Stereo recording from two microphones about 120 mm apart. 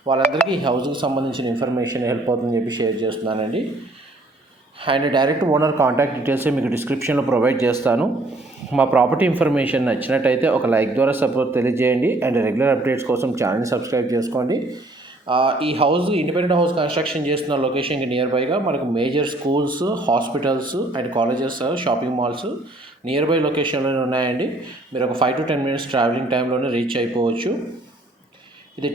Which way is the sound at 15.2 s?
45° right (ahead or behind).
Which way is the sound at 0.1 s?
35° right (ahead or behind).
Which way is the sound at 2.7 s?
40° right (ahead or behind).